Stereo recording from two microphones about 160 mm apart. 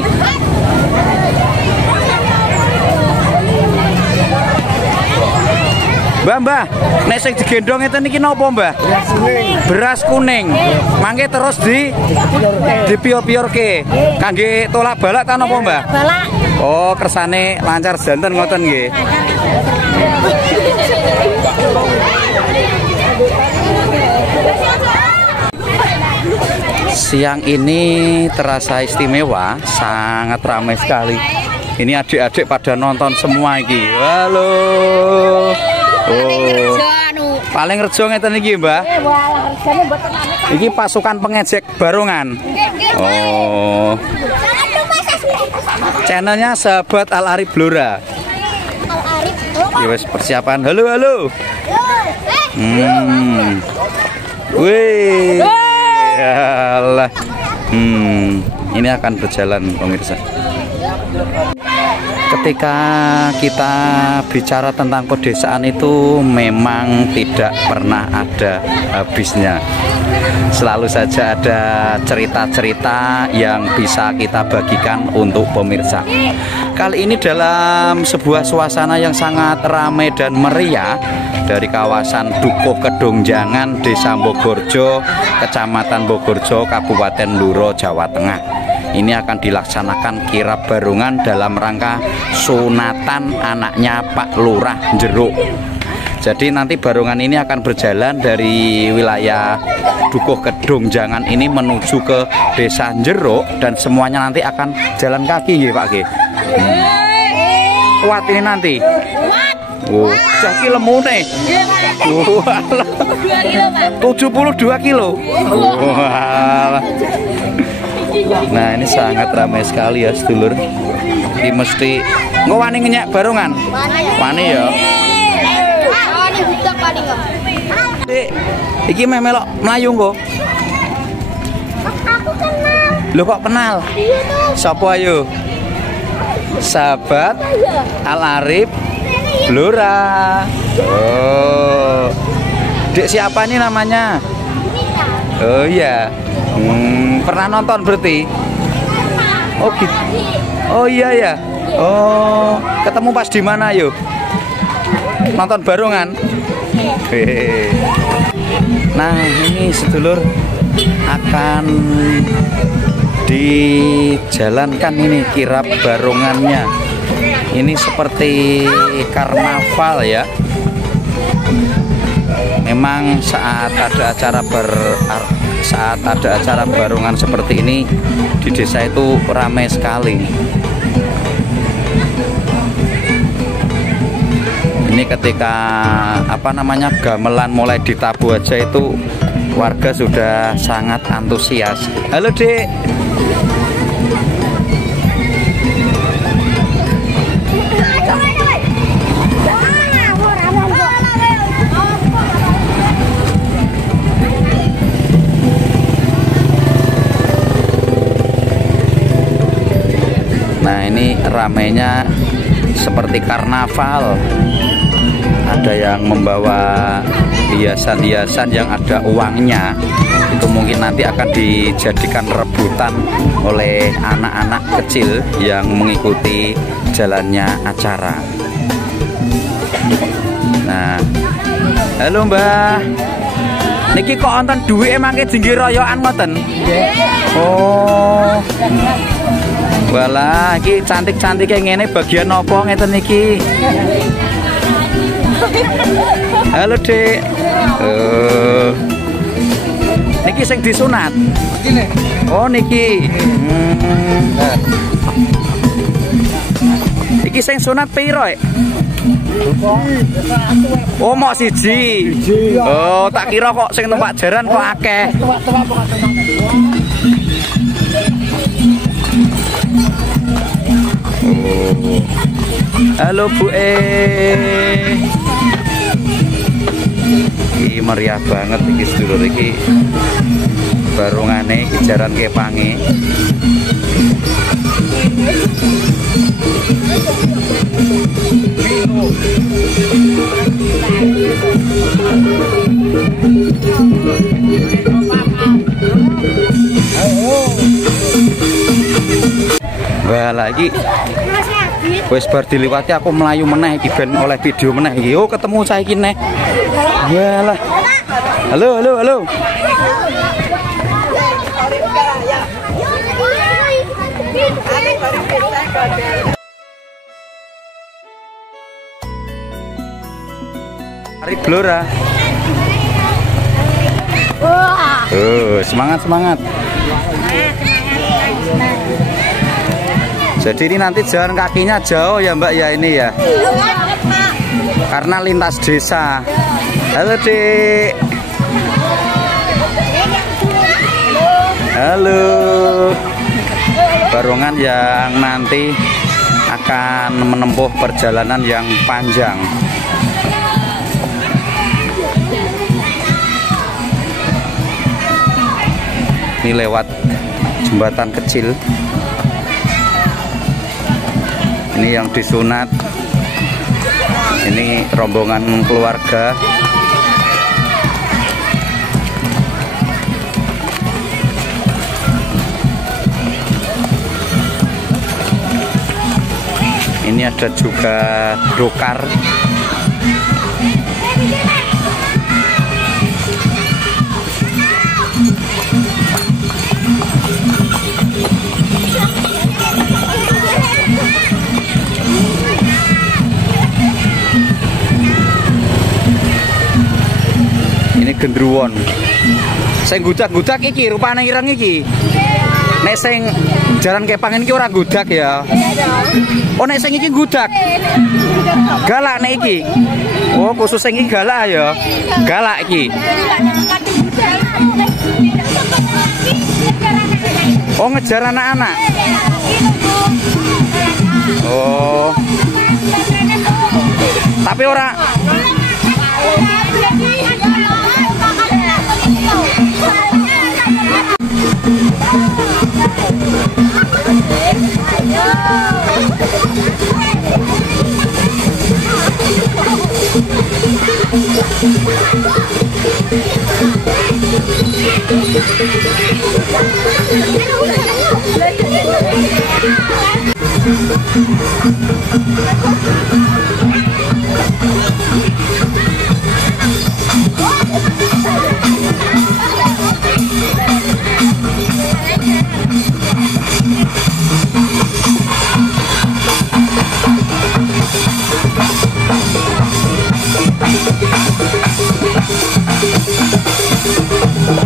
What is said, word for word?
Mbah, mbah, nek sing digendong ngeten iki napa, Mbah? Beras kuning. Beras kuning. Mangke terus di dipior-piorke. Kangge tolak balak ta napa, Mbah? Balak. Oh, kersane lancar janten ngoten nggih. Siang ini terasa istimewa, sangat ramai sekali. Ini adik-adik pada nonton semua iki. Halo. Oh. Paling rejo ngeten iki, Mbah. Iki pasukan pengejek Barongan. Oh. Channelnya Sahabat Al Arif Blora. Ya wis persiapan. Halo, halo. Hmm. Wih. Yalah. Hmm. Ini akan berjalan pemirsa. Ketika kita bicara tentang pedesaan itu memang tidak pernah ada habisnya. Selalu saja ada cerita-cerita yang bisa kita bagikan untuk pemirsa. Kali ini dalam sebuah suasana yang sangat ramai dan meriah dari kawasan Dukuh Kedongjangan, Desa Bogorjo, Kecamatan Bogorjo, Kabupaten Blora, Jawa Tengah. Ini akan dilaksanakan kirab Barongan dalam rangka sunatan anaknya Pak Lurah Jeruk. Jadi nanti Barongan ini akan berjalan dari wilayah Dukuh Kedongjangan ini menuju ke Desa Jeruk dan semuanya nanti akan jalan kaki ya Pak G. Hmm. Kuat ini nanti. Oh, cah lemu nih. tujuh puluh dua kilo. Wah. Nah ini sangat ramai sekali ya sedulur. Ini mesti nggak wani ngenyak Barongan. Wani ya. Iki memelok melayu kok. Aku kenal. Lo kok kenal? Siapa ayo? Sahabat Al Arif Blora. Oh. Dek siapa nih namanya? Oh iya. Hmm, pernah nonton berarti? Oh gitu. Oh iya ya. Oh, ketemu pas di mana yuk? Nonton Barongan. Hehehe. Nah ini sedulur akan dijalankan ini kirab Barongannya. Ini seperti karnaval ya. Memang saat ada acara ber saat ada acara Barongan seperti ini di desa itu ramai sekali. Ini ketika apa namanya gamelan mulai ditabuh aja itu warga sudah sangat antusias. Halo Dek. Nah ini ramainya seperti karnaval. Ada yang membawa hiasan-hiasan yang ada uangnya. Itu mungkin nanti akan dijadikan rebutan oleh anak-anak kecil yang mengikuti jalannya acara. Nah, halo Mbah. Niki kok wonten duwike mangke dingge royokan ngoten? Oh. Walah, iki cantik-cantike ngene bagian apa ngeten iki? Halo Dek. Uh. Niki sing disunat. Niki. Oh niki. Hmm. Iki sing sunat piro, Ek? Oh, mok siji. Oh, tak kira kok sing numpak jaran kok akeh. Halo Bu E. Iki meriah banget iki sedulur iki. Barungane iki jaran kepange. Wah lagi wis bar diliwati aku melayu meneh iki ben oleh video meneh iki. Oh ketemu saiki neh. Walah. Halo halo halo. Mari Blora. Oh, semangat semangat. Jadi ini nanti jalan kakinya jauh ya Mbak ya ini ya. Karena lintas desa. Halo Dik. Halo. Barongan yang nanti akan menempuh perjalanan yang panjang. Ini lewat jembatan kecil. Ini yang disunat. Ini rombongan keluarga. Ini ada juga dokar. Ini gendruwon. Sing gudak-gudak iki rupane ireng iki. Nek sing jalan kepang iki ora gudak ya. Oh nek sing iki gudak. Galak nek iki. Oh khusus sing iki galak ya. Galak iki. Oh ngejar anak-anak. Oh. Tapi ora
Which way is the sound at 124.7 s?
40° left (ahead or behind).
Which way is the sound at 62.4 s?
Centre (ahead or behind).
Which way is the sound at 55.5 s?
15° left (ahead or behind).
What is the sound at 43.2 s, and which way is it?
Speech, 5° left (ahead or behind).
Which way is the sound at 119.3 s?
10° right (ahead or behind).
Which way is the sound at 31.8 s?
5° left (ahead or behind).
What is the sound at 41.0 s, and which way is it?
Speech, 15° left (ahead or behind).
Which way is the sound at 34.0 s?
Centre (ahead or behind).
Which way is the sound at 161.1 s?
5° right (ahead or behind).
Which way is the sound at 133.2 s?
5° right (ahead or behind).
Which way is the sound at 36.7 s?
75° left (ahead or behind).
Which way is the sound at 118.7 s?
10° left (ahead or behind).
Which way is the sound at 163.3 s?
Centre (ahead or behind).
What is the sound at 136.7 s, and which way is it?
A man's voice, centre (ahead or behind).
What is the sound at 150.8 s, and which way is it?
Speech, 5° right (ahead or behind).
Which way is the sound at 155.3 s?
5° right (ahead or behind).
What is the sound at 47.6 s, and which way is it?
Speech, centre (ahead or behind).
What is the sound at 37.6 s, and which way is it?
Speech, 5° left (ahead or behind).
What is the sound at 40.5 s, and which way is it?
Speech, 25° left (ahead or behind).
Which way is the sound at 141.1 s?
5° right (ahead or behind).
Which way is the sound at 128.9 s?
5° right (ahead or behind).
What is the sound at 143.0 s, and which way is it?
Speech, centre (ahead or behind).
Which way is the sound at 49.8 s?
5° left (ahead or behind).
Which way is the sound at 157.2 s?
Centre (ahead or behind).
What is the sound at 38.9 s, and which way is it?
Speech, 35° left (ahead or behind).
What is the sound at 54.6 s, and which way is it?
Speech, centre (ahead or behind).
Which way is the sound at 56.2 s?
Centre (ahead or behind).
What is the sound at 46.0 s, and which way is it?
Speech, centre (ahead or behind).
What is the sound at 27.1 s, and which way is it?
Speech, centre (ahead or behind).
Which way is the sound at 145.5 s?
5° right (ahead or behind).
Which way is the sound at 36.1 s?
60° left (ahead or behind).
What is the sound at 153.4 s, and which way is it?
Speech, 5° right (ahead or behind).